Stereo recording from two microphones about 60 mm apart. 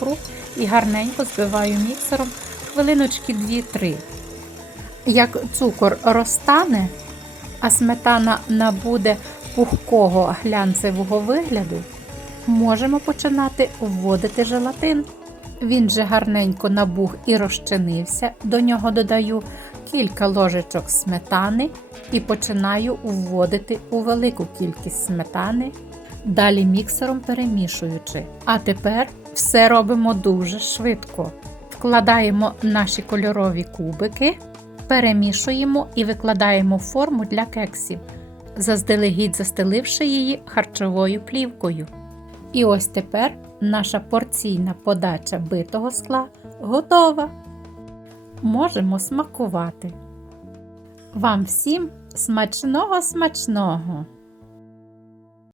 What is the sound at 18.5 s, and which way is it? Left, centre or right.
Speech, right.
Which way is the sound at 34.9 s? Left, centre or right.
Right.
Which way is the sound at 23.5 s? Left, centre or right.
Right.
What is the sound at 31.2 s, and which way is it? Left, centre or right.
Speech, right.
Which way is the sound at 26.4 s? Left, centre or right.
Right.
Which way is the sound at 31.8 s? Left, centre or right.
Right.